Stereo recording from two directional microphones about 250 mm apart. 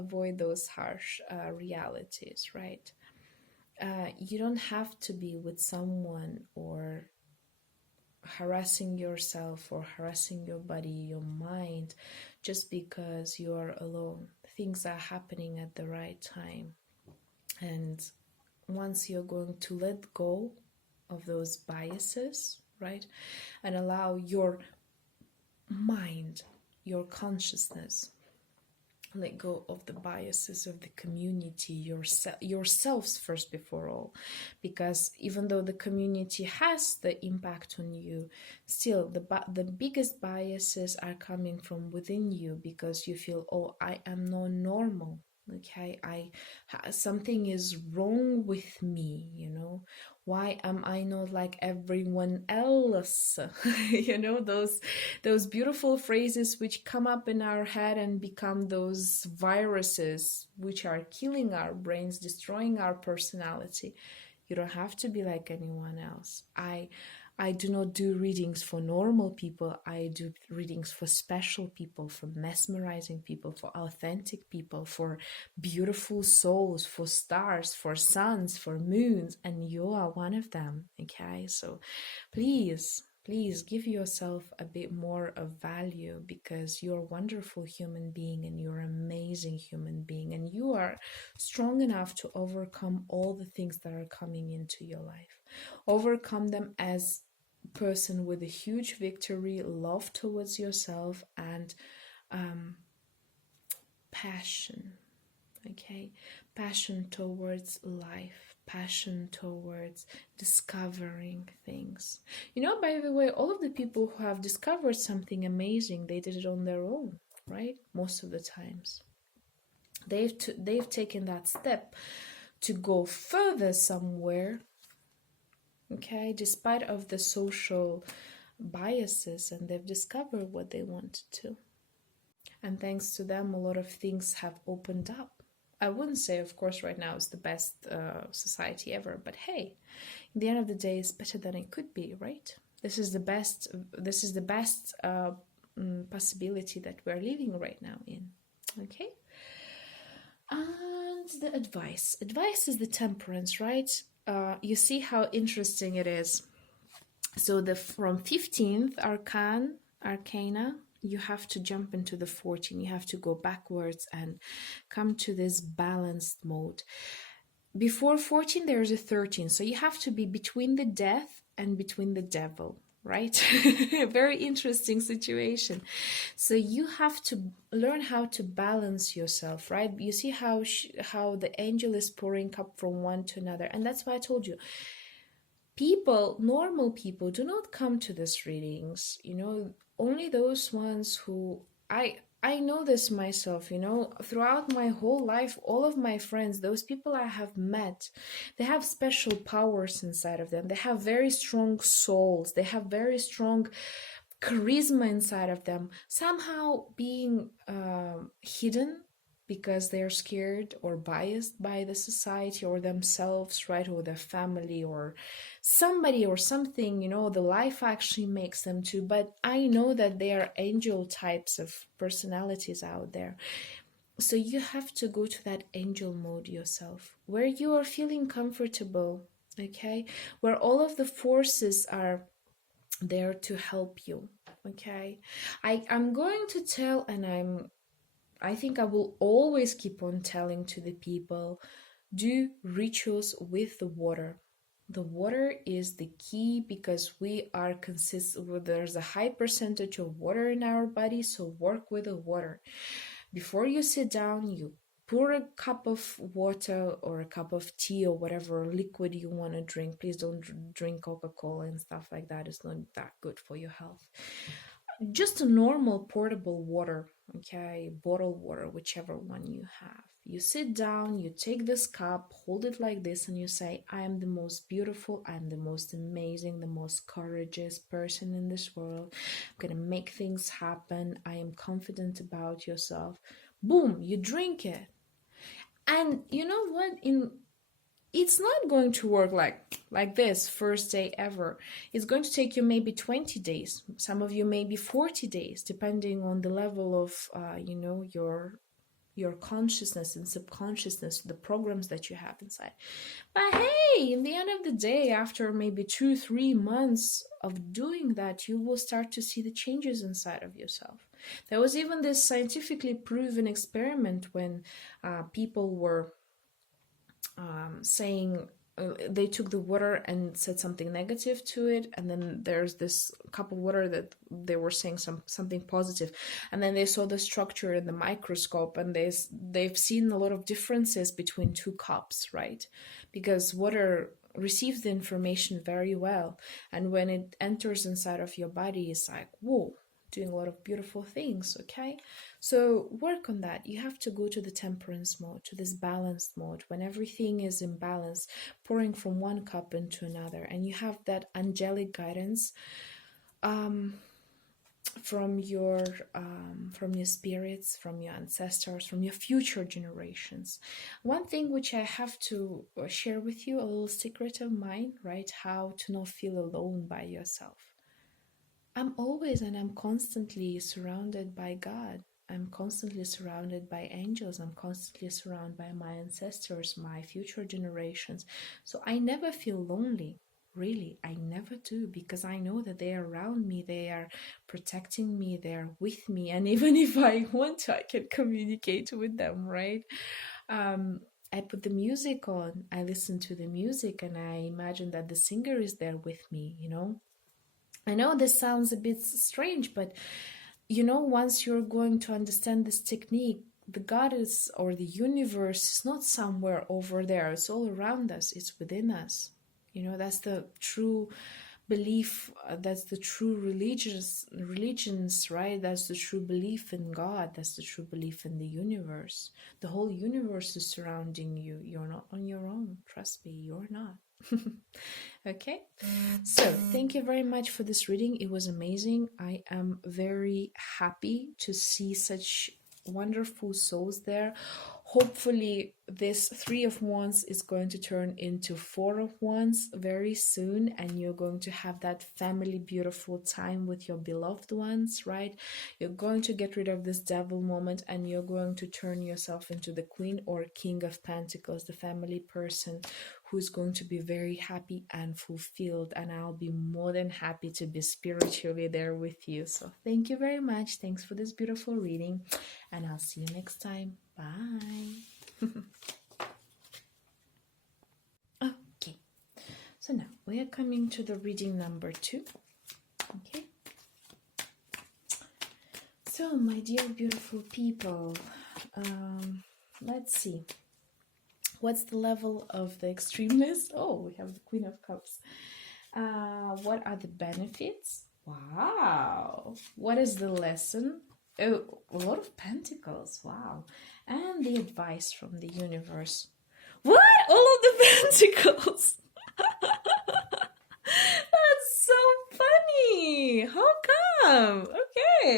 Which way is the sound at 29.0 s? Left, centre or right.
Left.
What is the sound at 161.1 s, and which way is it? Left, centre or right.
Speech, left.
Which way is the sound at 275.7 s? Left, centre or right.
Left.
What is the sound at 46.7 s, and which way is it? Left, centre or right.
A woman's voice, left.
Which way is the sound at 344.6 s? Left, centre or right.
Left.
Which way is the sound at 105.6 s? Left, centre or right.
Left.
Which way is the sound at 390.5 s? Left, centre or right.
Left.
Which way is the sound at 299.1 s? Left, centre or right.
Left.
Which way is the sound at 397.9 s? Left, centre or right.
Left.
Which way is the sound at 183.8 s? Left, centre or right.
Left.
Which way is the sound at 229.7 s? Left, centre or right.
Left.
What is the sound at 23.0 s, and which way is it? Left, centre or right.
Speech, left.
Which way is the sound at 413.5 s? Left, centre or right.
Left.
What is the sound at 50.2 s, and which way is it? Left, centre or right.
A woman's voice, left.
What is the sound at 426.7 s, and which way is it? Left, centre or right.
Speech, left.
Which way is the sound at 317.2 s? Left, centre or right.
Left.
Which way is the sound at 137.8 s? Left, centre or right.
Left.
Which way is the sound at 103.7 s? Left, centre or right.
Left.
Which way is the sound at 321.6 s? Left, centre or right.
Left.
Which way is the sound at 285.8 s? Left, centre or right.
Left.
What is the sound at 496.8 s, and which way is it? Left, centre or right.
Speech, left.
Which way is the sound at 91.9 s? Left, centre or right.
Left.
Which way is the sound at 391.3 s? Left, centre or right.
Left.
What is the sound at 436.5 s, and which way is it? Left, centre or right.
Speech, left.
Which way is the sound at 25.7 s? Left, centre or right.
Left.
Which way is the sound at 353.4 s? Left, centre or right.
Left.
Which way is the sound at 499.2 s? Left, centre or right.
Left.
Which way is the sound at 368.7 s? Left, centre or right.
Left.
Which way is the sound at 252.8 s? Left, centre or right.
Left.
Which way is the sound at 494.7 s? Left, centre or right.
Left.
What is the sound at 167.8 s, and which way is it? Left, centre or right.
Speech, left.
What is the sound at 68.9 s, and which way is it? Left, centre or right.
Speech, left.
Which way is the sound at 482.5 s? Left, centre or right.
Left.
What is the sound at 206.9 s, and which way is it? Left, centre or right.
Speech, left.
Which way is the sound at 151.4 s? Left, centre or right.
Left.